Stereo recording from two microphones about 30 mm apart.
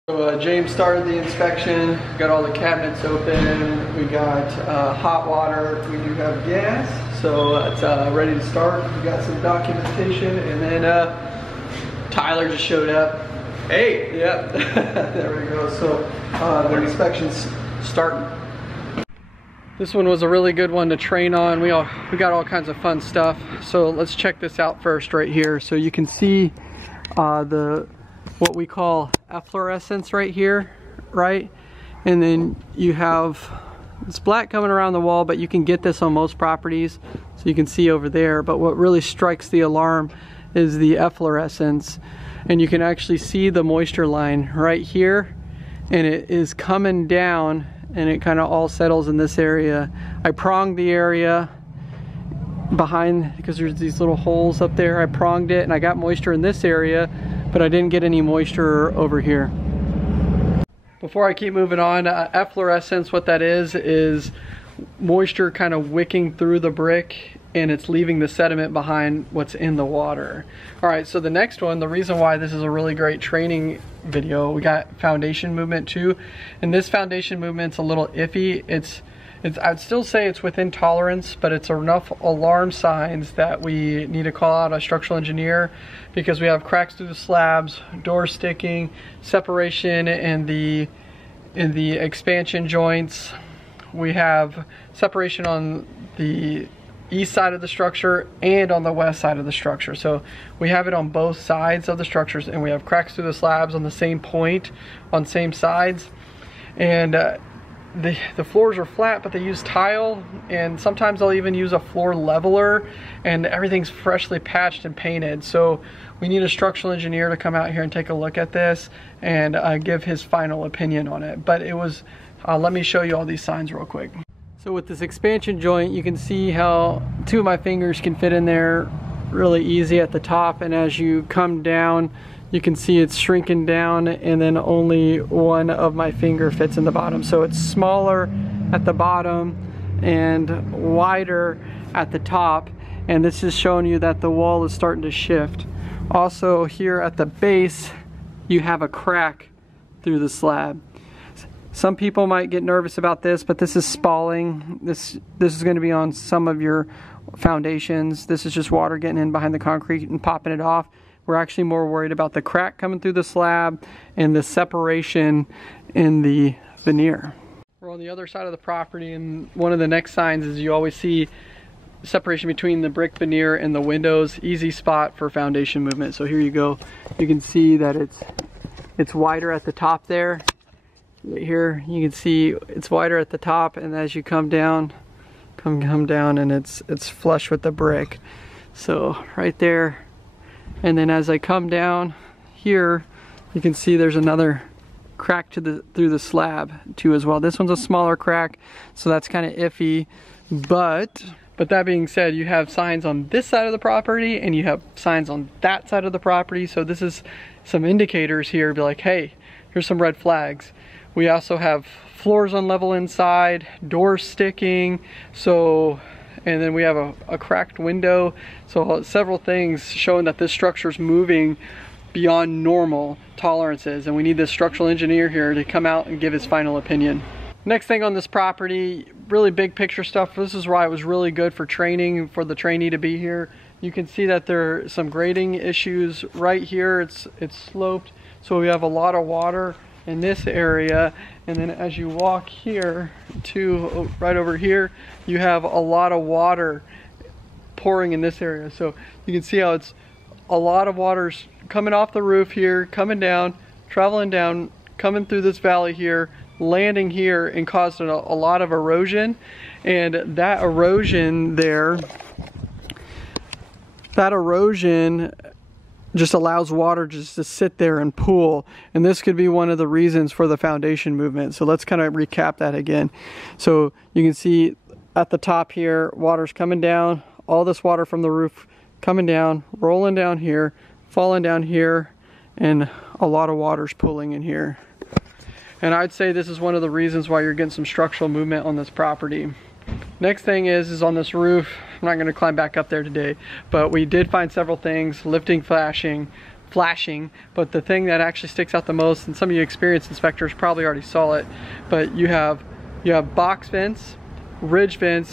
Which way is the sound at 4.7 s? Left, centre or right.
Centre.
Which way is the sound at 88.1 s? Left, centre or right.
Centre.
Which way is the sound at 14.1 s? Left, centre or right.
Centre.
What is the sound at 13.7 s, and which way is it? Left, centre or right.
A man's voice, centre.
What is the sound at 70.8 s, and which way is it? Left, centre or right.
Speech, centre.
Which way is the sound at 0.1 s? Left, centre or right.
Centre.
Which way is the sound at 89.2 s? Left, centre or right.
Centre.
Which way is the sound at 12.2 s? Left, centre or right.
Centre.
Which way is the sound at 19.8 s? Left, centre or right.
Centre.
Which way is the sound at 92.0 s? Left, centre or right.
Centre.